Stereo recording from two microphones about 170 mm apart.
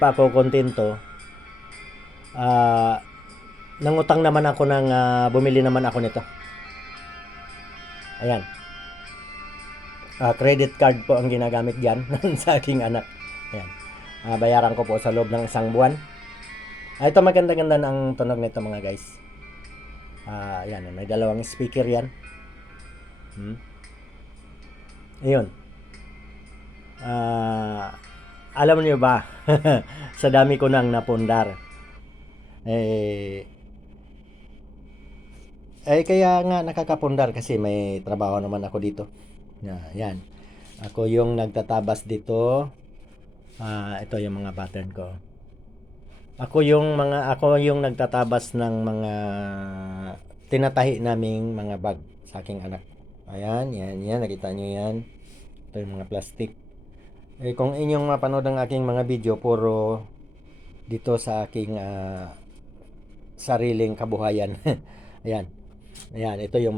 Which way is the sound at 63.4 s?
10° right (ahead or behind).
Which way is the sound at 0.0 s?
5° left (ahead or behind).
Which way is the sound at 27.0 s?
15° left (ahead or behind).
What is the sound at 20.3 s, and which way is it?
A man's voice, 10° left (ahead or behind).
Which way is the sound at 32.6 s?
Centre (ahead or behind).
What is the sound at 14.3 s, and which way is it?
A man's voice, 15° left (ahead or behind).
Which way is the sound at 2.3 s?
5° left (ahead or behind).